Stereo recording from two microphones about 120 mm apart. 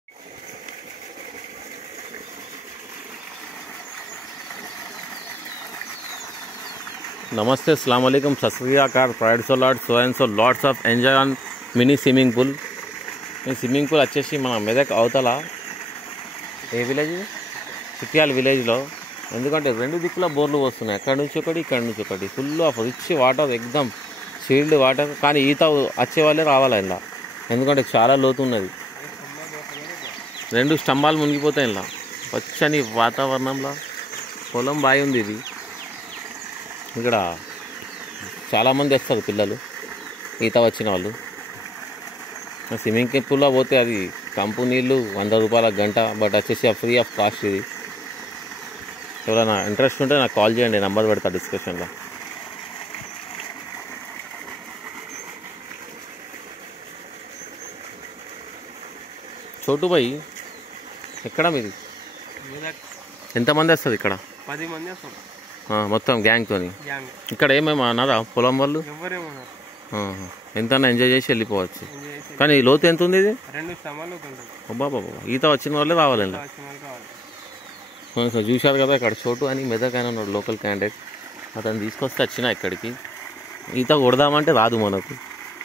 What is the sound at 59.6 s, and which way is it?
Speech, 10° left (ahead or behind).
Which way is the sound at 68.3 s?
25° left (ahead or behind).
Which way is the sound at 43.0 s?
35° left (ahead or behind).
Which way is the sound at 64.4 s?
10° left (ahead or behind).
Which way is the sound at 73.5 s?
10° left (ahead or behind).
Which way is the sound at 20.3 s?
50° left (ahead or behind).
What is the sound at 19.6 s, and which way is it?
Speech, 40° left (ahead or behind).